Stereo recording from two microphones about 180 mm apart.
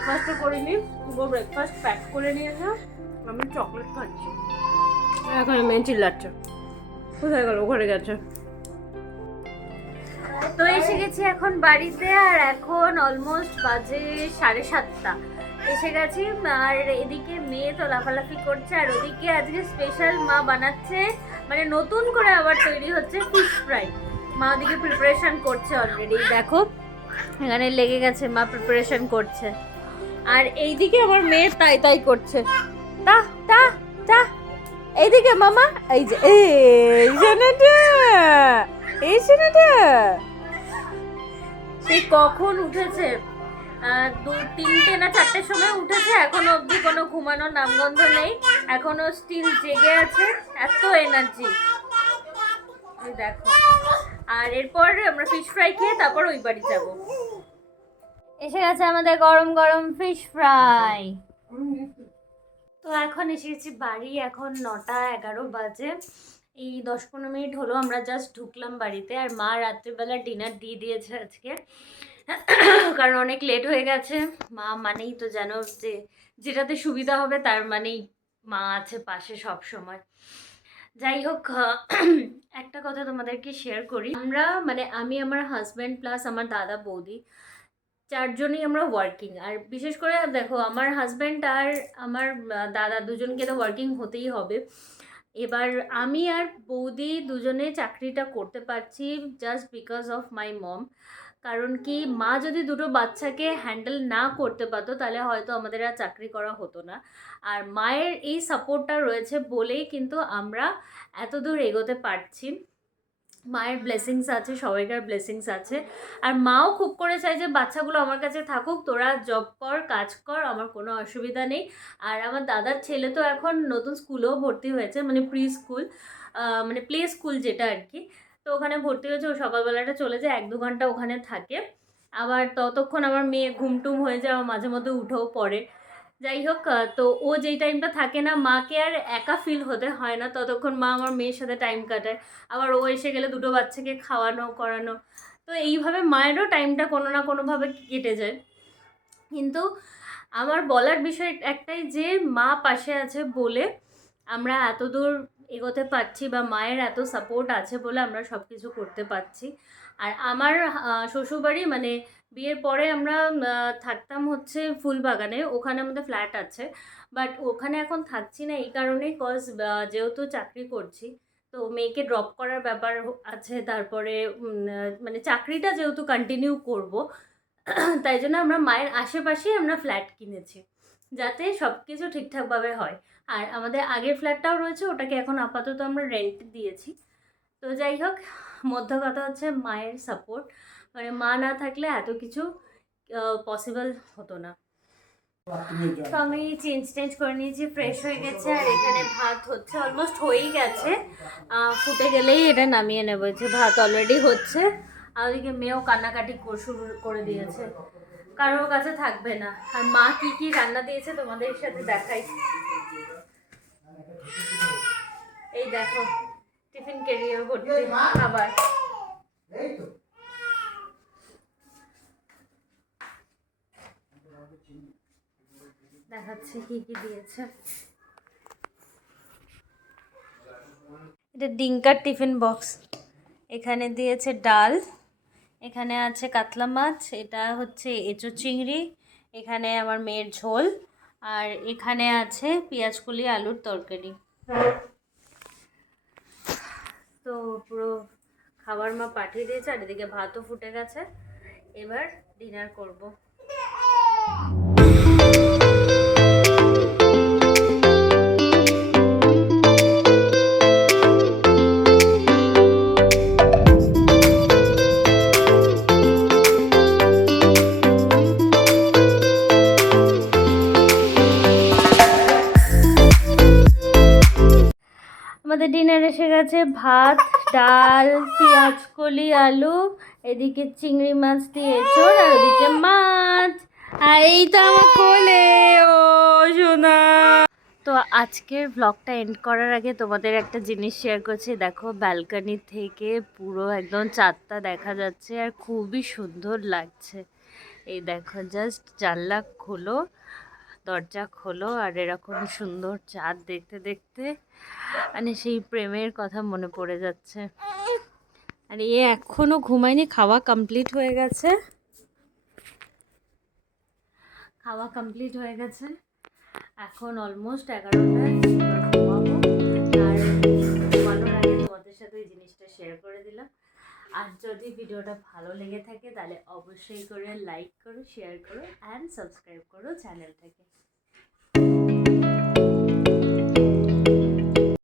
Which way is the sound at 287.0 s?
70° right (ahead or behind).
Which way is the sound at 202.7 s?
15° left (ahead or behind).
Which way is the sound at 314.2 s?
10° right (ahead or behind).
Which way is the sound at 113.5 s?
Centre (ahead or behind).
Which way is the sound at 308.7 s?
30° right (ahead or behind).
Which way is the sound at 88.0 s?
Centre (ahead or behind).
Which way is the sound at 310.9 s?
55° right (ahead or behind).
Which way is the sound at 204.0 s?
50° left (ahead or behind).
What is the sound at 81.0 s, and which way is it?
A woman's voice, 10° right (ahead or behind).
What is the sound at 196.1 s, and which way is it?
A woman's voice, 15° right (ahead or behind).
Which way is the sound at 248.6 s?
5° right (ahead or behind).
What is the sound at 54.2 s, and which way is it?
Speech, centre (ahead or behind).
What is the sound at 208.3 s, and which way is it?
A woman's voice, 10° right (ahead or behind).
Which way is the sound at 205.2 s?
Centre (ahead or behind).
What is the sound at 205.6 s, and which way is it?
A woman's voice, 15° right (ahead or behind).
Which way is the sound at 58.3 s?
Centre (ahead or behind).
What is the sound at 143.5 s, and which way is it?
A woman's voice, centre (ahead or behind).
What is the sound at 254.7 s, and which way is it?
Music, centre (ahead or behind).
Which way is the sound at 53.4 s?
40° right (ahead or behind).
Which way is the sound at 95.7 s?
5° left (ahead or behind).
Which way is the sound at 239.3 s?
5° left (ahead or behind).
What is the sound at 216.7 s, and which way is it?
A woman's voice, 5° right (ahead or behind).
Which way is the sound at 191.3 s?
5° right (ahead or behind).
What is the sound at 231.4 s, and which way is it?
A woman's voice, centre (ahead or behind).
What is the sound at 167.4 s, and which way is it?
A woman's voice, 5° right (ahead or behind).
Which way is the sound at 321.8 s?
15° right (ahead or behind).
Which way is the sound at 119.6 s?
5° right (ahead or behind).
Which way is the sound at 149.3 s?
Centre (ahead or behind).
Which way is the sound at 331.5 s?
Centre (ahead or behind).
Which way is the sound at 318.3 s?
Centre (ahead or behind).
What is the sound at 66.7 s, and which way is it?
Speech, centre (ahead or behind).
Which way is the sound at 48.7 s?
Centre (ahead or behind).